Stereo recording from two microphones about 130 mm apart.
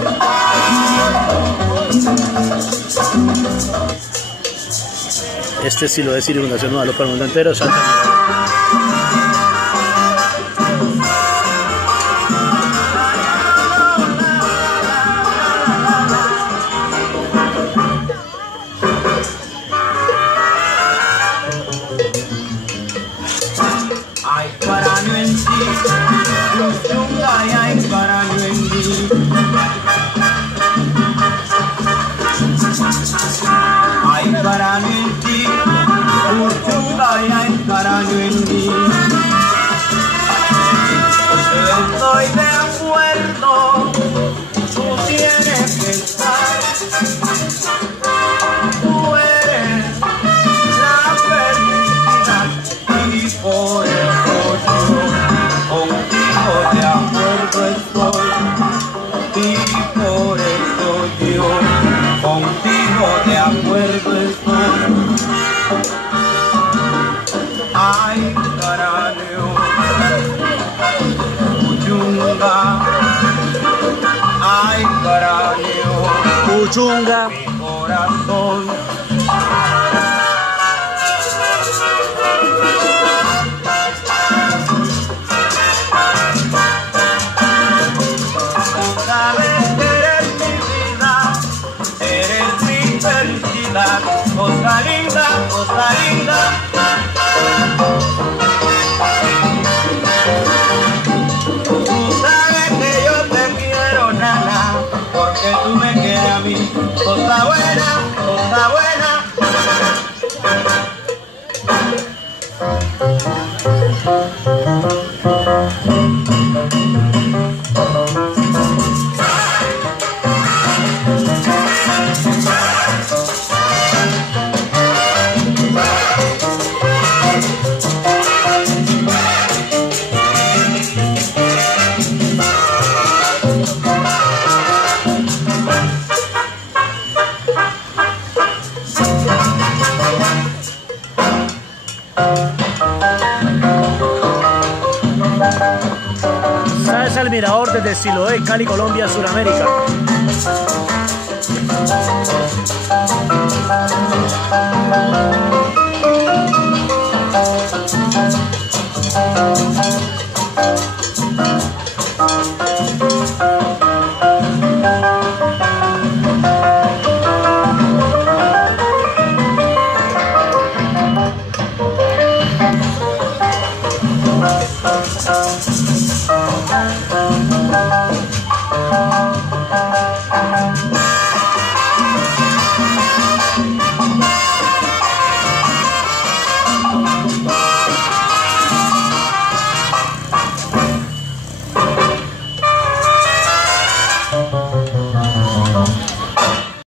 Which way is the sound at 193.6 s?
15° right (ahead or behind).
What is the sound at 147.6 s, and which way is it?
Speech, 10° right (ahead or behind).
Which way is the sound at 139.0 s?
15° right (ahead or behind).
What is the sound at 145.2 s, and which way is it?
Music, 10° right (ahead or behind).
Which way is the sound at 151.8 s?
5° right (ahead or behind).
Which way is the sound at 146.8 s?
10° right (ahead or behind).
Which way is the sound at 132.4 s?
15° left (ahead or behind).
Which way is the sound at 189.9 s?
10° right (ahead or behind).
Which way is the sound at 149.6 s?
15° right (ahead or behind).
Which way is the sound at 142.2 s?
20° right (ahead or behind).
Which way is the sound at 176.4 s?
20° right (ahead or behind).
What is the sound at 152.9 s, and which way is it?
Music, centre (ahead or behind).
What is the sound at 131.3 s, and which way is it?
Music, 80° left.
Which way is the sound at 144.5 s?
10° left (ahead or behind).